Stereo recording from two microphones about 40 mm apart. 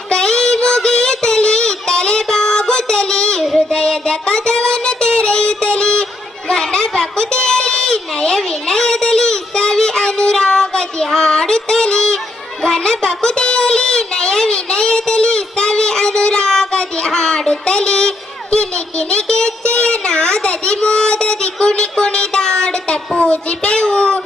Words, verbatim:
ಕೈ ಮುಗಿಯುತ್ತಲಿ ತಲೆ ಬಾಗುತ್ತಲಿ ಹೃದಯದ ಕದವನ್ನು ತೆರೆಯುತ್ತಲಿ ಘನ ಭಕ್ತಿಯಲ್ಲಿ ನಯ ವಿನಯದಲ್ಲಿ ಸವಿ ಅನುರಾಗದಿ ಹಾಡುತ್ತಲಿ ಘನ ಭಕ್ತಿಯಲ್ಲಿ ನಯ ವಿನಯದಲ್ಲಿ ಸವಿ ಅನುರಾಗದಿ ಹಾಡುತ್ತಲಿ ಕಿನಿ ಕಿನಿ ಗೆಜ್ಜೆಯ ನಾದದಿ ಮೋದದಿ ಕುಣಿ ಕುಣಿದಾಡುತ್ತ ಪೂಜಿಪೆವು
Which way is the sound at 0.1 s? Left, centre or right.
Left.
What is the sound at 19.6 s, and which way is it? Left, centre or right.
Child singing, left.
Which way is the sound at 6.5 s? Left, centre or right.
Centre.